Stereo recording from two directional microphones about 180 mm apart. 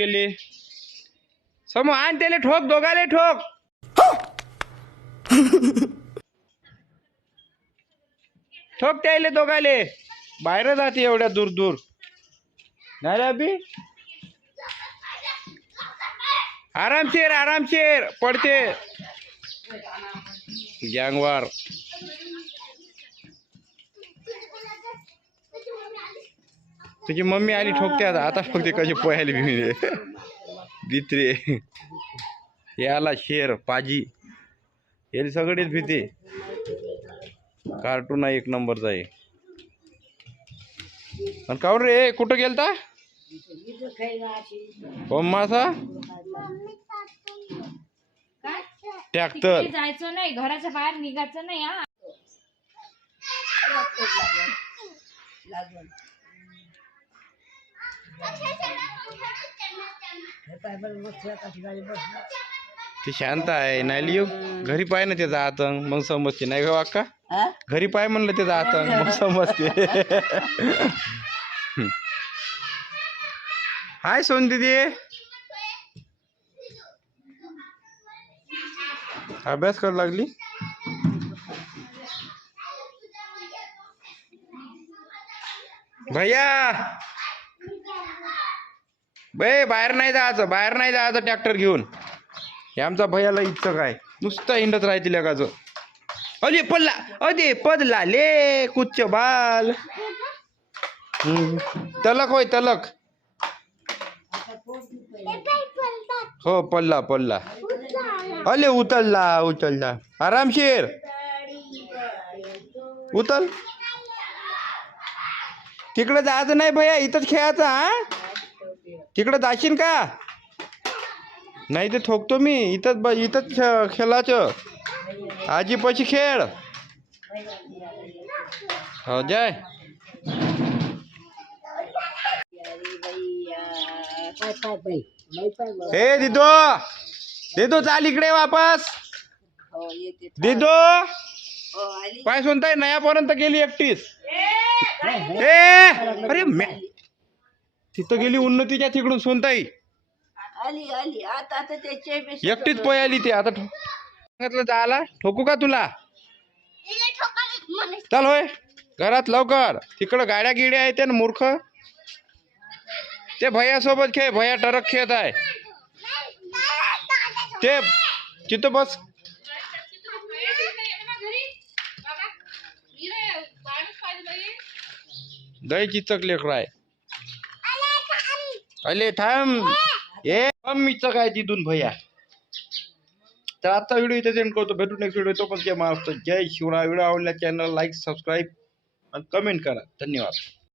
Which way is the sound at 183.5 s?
5° left (ahead or behind).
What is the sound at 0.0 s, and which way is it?
Speech, 5° left (ahead or behind).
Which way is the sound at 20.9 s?
Centre (ahead or behind).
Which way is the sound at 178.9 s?
Centre (ahead or behind).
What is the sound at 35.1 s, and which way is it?
Speech, 15° left (ahead or behind).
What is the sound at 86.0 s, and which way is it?
A man's voice, 10° left (ahead or behind).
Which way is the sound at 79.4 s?
10° left (ahead or behind).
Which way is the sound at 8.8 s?
10° left (ahead or behind).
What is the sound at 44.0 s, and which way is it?
A woman's voice, 45° right (ahead or behind).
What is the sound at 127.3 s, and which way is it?
Speech, 35° left (ahead or behind).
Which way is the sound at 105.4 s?
30° left (ahead or behind).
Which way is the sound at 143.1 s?
10° right (ahead or behind).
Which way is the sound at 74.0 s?
15° left (ahead or behind).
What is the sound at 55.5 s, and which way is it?
Speech, 10° left (ahead or behind).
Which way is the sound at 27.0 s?
10° left (ahead or behind).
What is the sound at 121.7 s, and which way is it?
A man's voice, 10° left (ahead or behind).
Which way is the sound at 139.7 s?
25° left (ahead or behind).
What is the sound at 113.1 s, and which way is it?
A man's voice, 5° left (ahead or behind).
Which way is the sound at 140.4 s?
5° left (ahead or behind).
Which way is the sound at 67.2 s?
30° left (ahead or behind).